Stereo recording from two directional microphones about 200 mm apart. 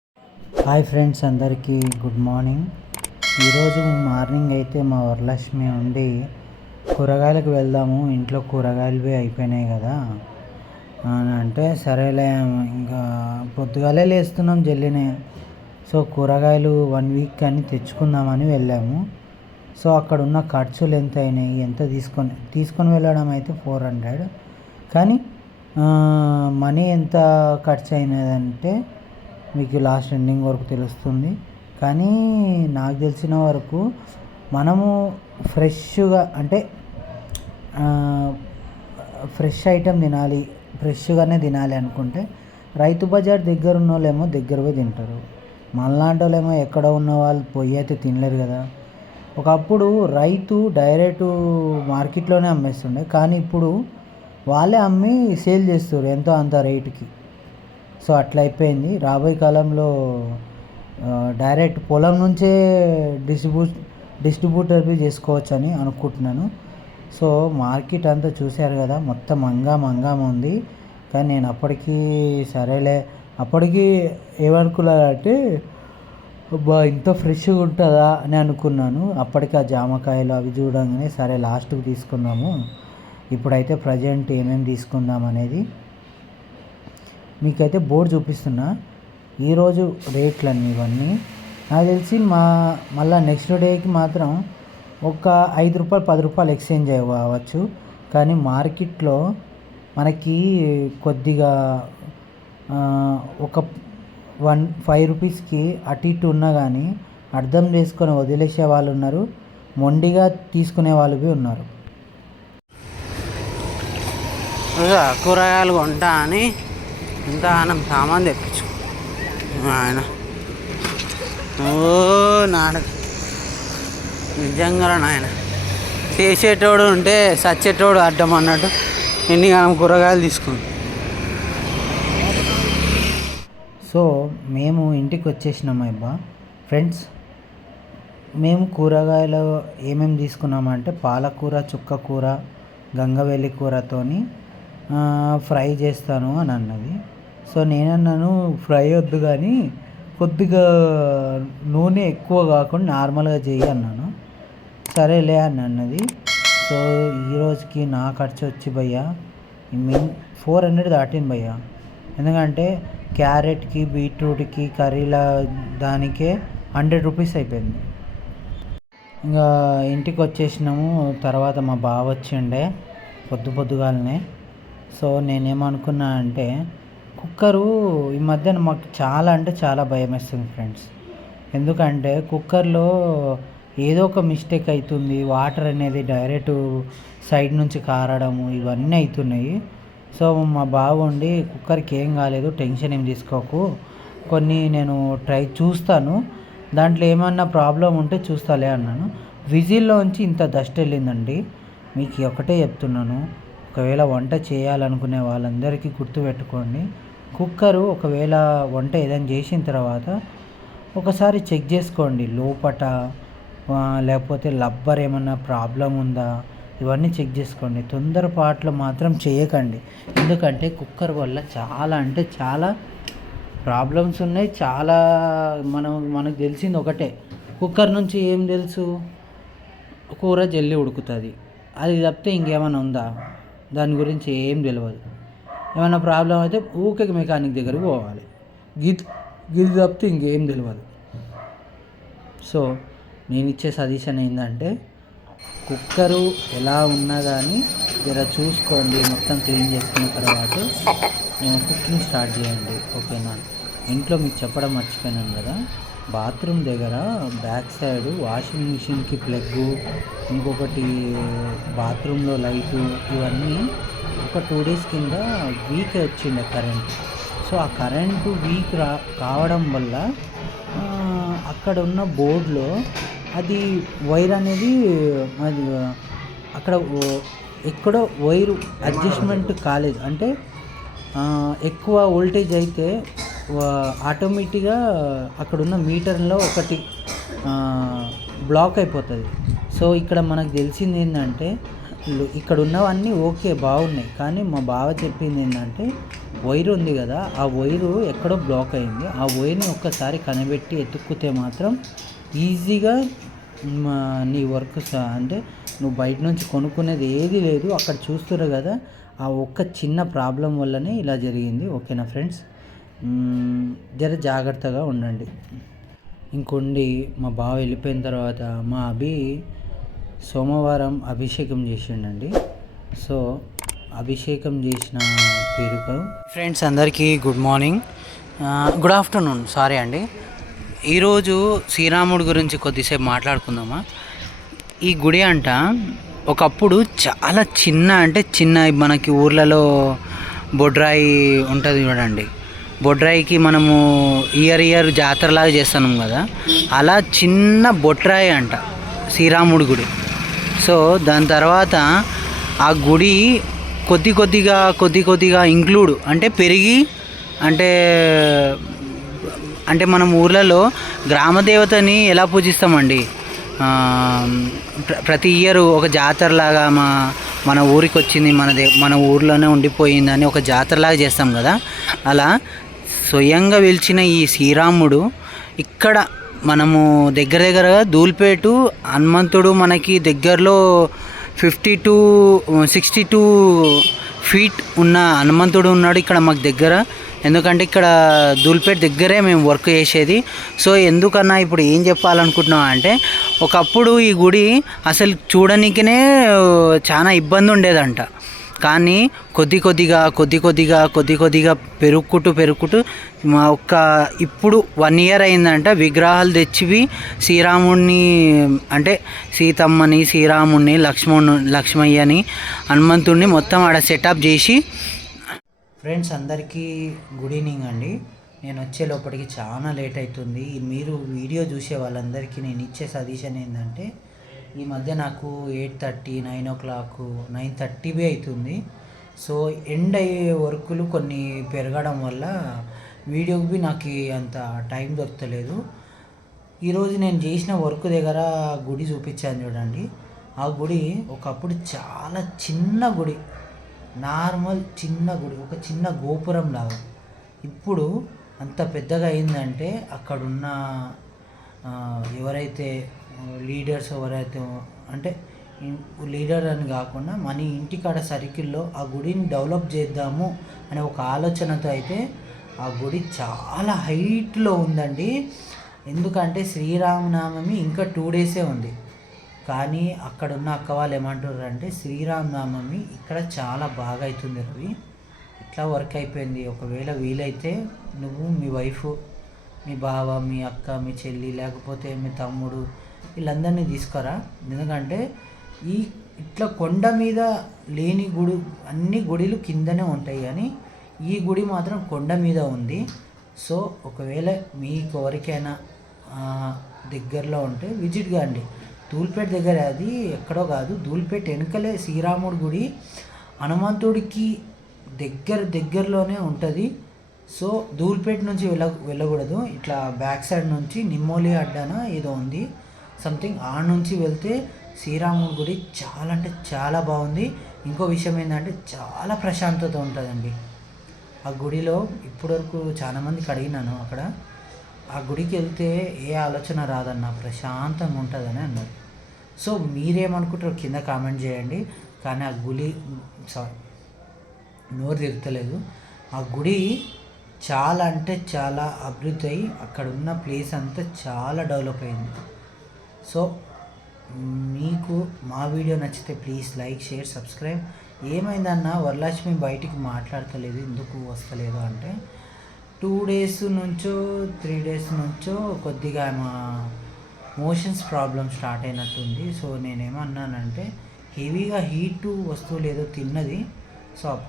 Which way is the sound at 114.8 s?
5° right (ahead or behind).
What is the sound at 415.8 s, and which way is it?
Speech, centre (ahead or behind).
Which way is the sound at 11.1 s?
15° left (ahead or behind).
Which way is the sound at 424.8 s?
Centre (ahead or behind).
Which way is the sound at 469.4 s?
Centre (ahead or behind).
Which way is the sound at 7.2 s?
15° left (ahead or behind).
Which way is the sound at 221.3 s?
Centre (ahead or behind).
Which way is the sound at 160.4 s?
10° left (ahead or behind).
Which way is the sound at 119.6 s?
5° left (ahead or behind).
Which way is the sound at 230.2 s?
5° left (ahead or behind).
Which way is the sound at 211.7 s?
5° left (ahead or behind).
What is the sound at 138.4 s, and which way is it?
Speech, 10° left (ahead or behind).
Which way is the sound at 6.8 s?
5° left (ahead or behind).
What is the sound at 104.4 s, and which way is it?
Speech, 20° left (ahead or behind).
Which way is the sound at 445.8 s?
Centre (ahead or behind).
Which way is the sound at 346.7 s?
5° right (ahead or behind).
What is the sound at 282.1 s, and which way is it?
Speech, 10° left (ahead or behind).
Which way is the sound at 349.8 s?
15° right (ahead or behind).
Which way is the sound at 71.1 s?
20° left (ahead or behind).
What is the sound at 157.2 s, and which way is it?
Speech, 10° left (ahead or behind).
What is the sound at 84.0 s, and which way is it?
Speech, 20° left (ahead or behind).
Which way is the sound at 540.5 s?
Centre (ahead or behind).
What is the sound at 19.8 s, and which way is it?
A man's voice, 20° left (ahead or behind).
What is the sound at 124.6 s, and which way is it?
Speech, centre (ahead or behind).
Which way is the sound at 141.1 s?
15° left (ahead or behind).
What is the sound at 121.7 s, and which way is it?
Speech, 5° left (ahead or behind).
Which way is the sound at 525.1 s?
Centre (ahead or behind).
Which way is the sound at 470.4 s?
Centre (ahead or behind).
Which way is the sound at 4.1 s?
15° left (ahead or behind).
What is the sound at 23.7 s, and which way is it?
A man's voice, 20° left (ahead or behind).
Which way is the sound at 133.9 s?
10° left (ahead or behind).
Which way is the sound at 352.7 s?
5° right (ahead or behind).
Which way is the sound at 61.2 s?
20° left (ahead or behind).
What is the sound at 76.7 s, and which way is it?
Speech, 20° left (ahead or behind).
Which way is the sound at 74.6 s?
25° left (ahead or behind).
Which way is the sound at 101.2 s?
20° left (ahead or behind).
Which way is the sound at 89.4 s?
20° left (ahead or behind).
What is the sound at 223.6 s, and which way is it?
Speech, 5° left (ahead or behind).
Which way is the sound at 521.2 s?
Centre (ahead or behind).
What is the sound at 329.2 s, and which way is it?
Speech, 5° right (ahead or behind).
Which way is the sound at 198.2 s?
25° left (ahead or behind).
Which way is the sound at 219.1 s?
25° left (ahead or behind).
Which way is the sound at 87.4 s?
20° left (ahead or behind).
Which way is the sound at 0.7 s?
25° left (ahead or behind).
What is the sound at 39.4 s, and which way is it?
A man's voice, 15° left (ahead or behind).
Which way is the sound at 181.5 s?
10° left (ahead or behind).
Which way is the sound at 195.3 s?
10° left (ahead or behind).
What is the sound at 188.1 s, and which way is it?
Speech, 5° left (ahead or behind).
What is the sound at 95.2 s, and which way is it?
Speech, 20° left (ahead or behind).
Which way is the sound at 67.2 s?
20° left (ahead or behind).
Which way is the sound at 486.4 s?
Centre (ahead or behind).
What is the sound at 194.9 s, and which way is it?
Speech, 20° left (ahead or behind).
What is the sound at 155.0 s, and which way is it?
Speech, 10° left (ahead or behind).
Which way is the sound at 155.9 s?
Centre (ahead or behind).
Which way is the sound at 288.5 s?
15° left (ahead or behind).